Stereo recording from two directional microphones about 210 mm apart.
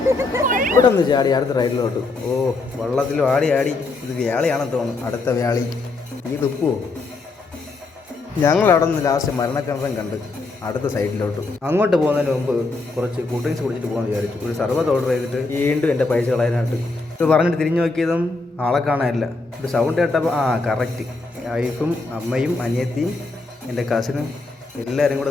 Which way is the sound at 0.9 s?
20° left (ahead or behind).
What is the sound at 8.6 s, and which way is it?
A man's voice, 15° left (ahead or behind).